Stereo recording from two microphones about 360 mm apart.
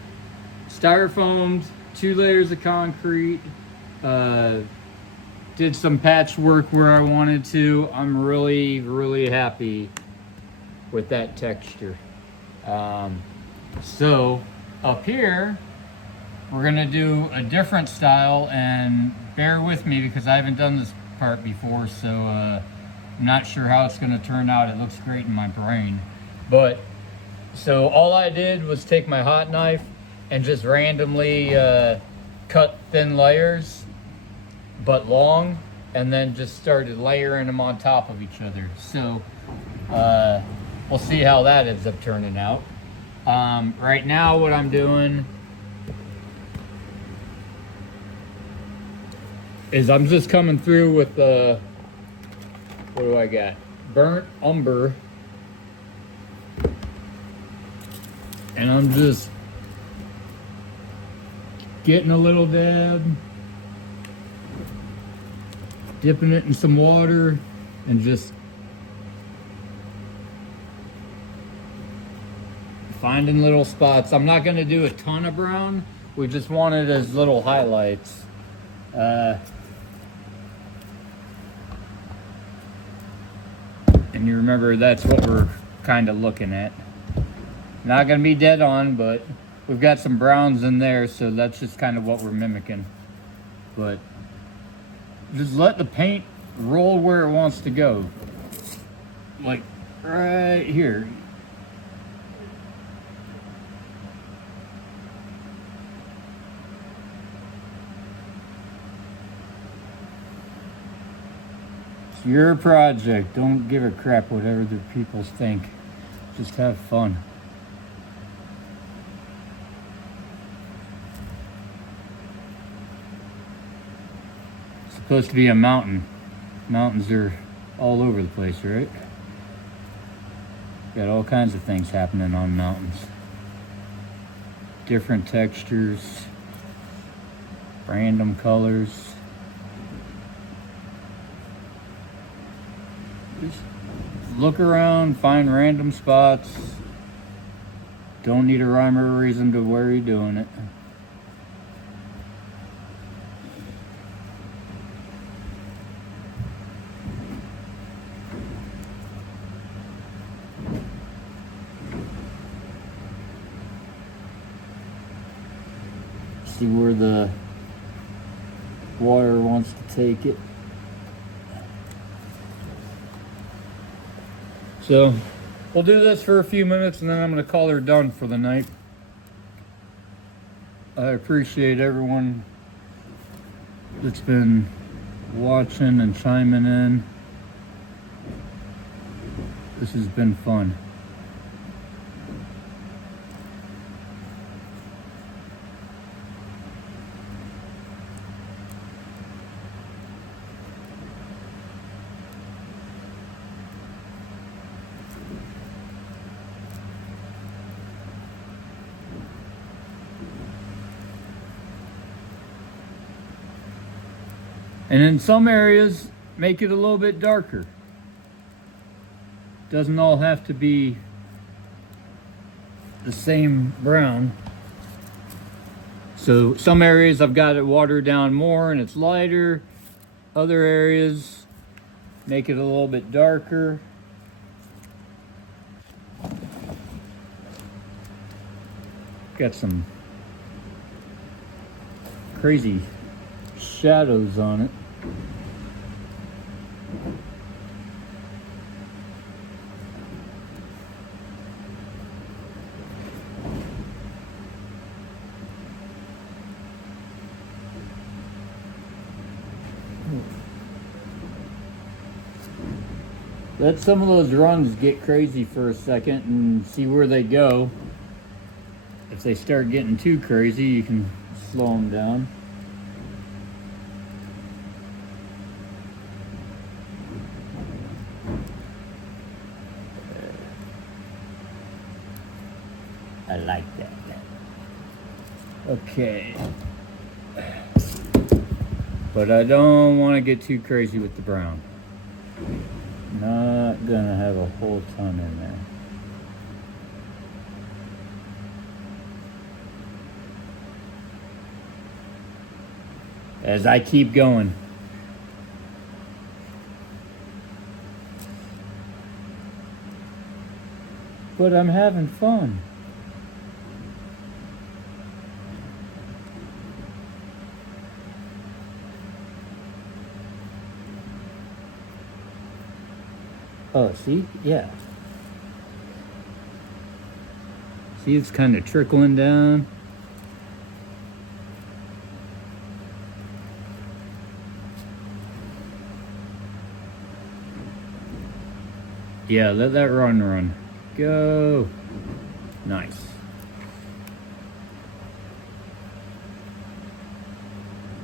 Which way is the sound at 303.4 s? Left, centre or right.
Right.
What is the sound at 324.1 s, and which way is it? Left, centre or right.
Speech, right.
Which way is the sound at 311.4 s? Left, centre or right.
Right.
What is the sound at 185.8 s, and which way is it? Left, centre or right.
Speech, right.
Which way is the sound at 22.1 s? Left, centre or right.
Left.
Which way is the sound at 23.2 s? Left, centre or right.
Left.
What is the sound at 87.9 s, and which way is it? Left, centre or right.
Speech, right.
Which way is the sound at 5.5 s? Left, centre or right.
Left.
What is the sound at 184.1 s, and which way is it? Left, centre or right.
A man's voice, right.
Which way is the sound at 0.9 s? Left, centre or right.
Left.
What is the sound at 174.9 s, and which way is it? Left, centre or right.
A man's voice, centre.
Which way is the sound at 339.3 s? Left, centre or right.
Right.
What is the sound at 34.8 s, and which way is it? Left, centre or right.
Speech, left.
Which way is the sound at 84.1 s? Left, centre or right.
Right.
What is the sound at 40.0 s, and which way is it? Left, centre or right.
Speech, left.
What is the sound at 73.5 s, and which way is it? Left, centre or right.
Speech, left.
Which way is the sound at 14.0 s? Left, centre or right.
Left.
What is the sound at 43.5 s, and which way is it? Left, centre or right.
Speech, left.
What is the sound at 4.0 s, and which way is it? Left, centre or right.
Speech, left.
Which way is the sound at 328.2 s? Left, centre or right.
Right.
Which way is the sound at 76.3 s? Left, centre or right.
Centre.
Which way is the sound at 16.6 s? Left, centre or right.
Left.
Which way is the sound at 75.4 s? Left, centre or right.
Left.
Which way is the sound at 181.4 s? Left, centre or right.
Right.